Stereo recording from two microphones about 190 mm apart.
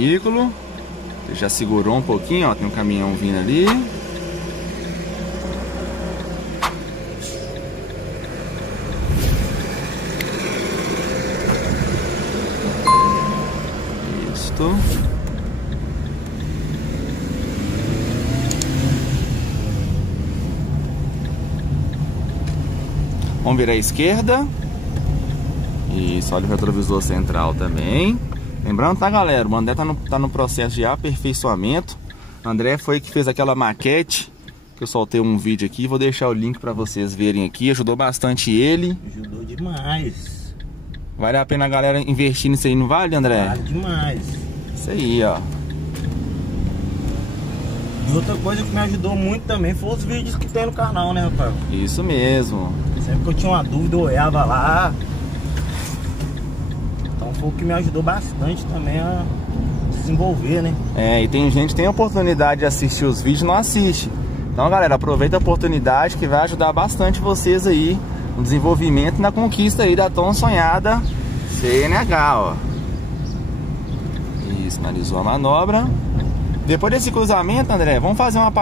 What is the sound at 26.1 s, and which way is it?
Speech, 30° left (ahead or behind).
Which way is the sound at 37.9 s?
60° left (ahead or behind).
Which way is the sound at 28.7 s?
15° left (ahead or behind).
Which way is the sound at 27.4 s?
5° left (ahead or behind).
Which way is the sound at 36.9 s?
35° left (ahead or behind).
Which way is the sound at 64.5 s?
5° left (ahead or behind).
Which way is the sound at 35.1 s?
40° left (ahead or behind).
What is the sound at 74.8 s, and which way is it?
Speech, 30° left (ahead or behind).